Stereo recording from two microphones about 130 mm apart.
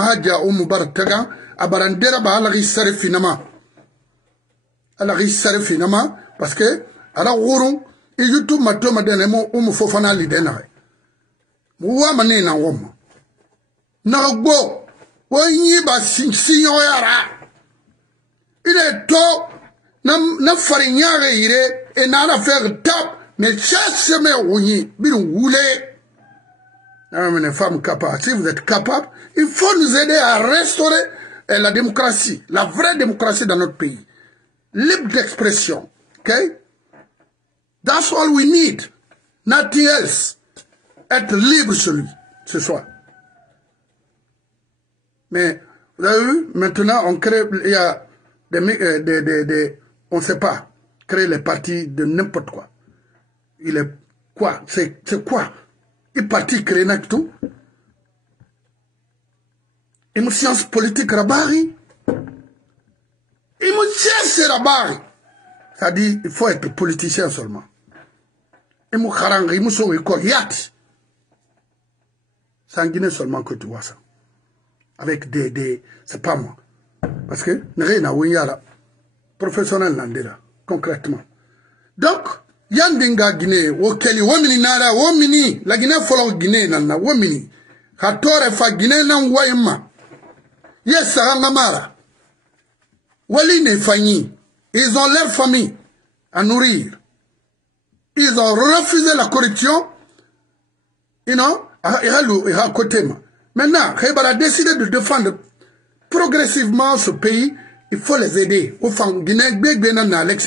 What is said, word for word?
haja umu bartaga abarandera ba la gisare finama ala gisare finama parce que ala wuru ijutu mato madene mo umu fofana lidena wa manena woma na gbo wo yin ba sinyo yara ile to na na farinyare ire et na la faire tap mais chaque semaine woni bi roulé. Les femmes capables, si vous êtes capables, il faut nous aider à restaurer la démocratie, la vraie démocratie dans notre pays. Libre d'expression, okay? That's all we need. Nothing else. Être libre celui, ce soir. Mais, vous avez vu, maintenant, on crée, il y a des, des, des, des on ne sait pas, créer les partis de n'importe quoi. Il est quoi? C'est quoi? Il parti créé tout. Une science politique rabari. Une science rabari. Ça dit, il faut être politicien seulement. Et mon harang, il m'a sauvé quoi? Yat. C'est en Guinée seulement que tu vois ça. Avec des, des, c'est pas moi. Parce que, rien à ouïara. Professionnel l'andera. Concrètement. Donc, Yandinga Guinée, Wokeli, Womini Nara, Womini, la Guinée follow Guinée, Nana, Womini, Hatore fa Guinée, Nan Wayma. Yes, Sarangamara. Waline Fanyi, ils ont leur famille à nourrir. Ils ont refusé la corruption, you know, et à côté. Maintenant, Khaybar a décidé de défendre progressivement ce pays, il faut les aider. Au fond, Guinée, Béguénan, Alex.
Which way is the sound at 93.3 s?
35° right (ahead or behind).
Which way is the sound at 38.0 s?
30° right (ahead or behind).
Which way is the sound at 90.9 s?
30° right (ahead or behind).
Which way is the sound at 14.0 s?
30° right (ahead or behind).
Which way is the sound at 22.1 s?
35° right (ahead or behind).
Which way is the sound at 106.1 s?
30° right (ahead or behind).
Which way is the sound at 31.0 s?
35° right (ahead or behind).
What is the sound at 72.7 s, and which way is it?
A man's voice, 30° right (ahead or behind).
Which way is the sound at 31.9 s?
35° right (ahead or behind).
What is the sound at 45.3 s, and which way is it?
A man's voice, 30° right (ahead or behind).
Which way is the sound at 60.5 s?
30° right (ahead or behind).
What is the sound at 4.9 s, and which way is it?
Speech, 30° right (ahead or behind).